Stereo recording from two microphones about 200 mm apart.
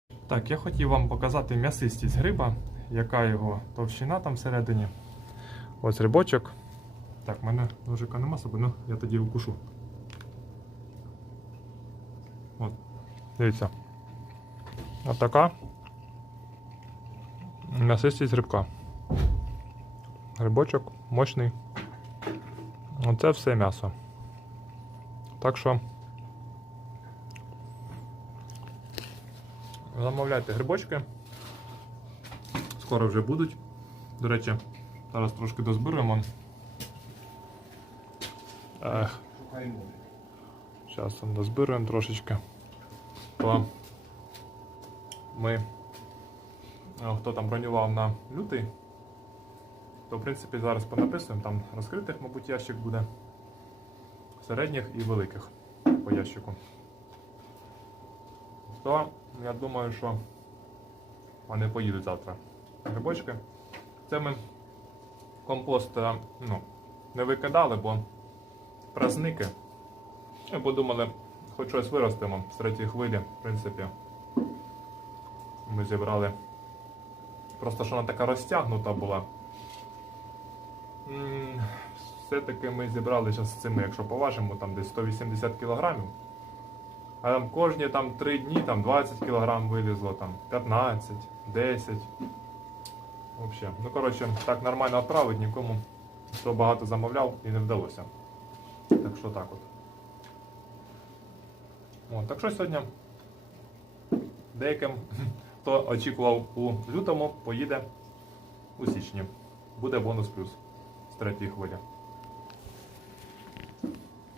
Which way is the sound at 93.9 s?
10° right (ahead or behind).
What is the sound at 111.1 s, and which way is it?
Speech, 15° right (ahead or behind).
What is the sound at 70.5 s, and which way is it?
Speech, 10° right (ahead or behind).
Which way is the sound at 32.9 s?
15° right (ahead or behind).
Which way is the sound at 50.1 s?
15° right (ahead or behind).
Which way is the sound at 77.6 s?
15° right (ahead or behind).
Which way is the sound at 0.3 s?
20° right (ahead or behind).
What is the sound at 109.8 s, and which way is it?
A man's voice, 15° right (ahead or behind).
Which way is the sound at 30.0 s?
15° right (ahead or behind).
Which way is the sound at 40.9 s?
5° right (ahead or behind).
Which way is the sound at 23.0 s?
5° right (ahead or behind).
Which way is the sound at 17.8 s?
Centre (ahead or behind).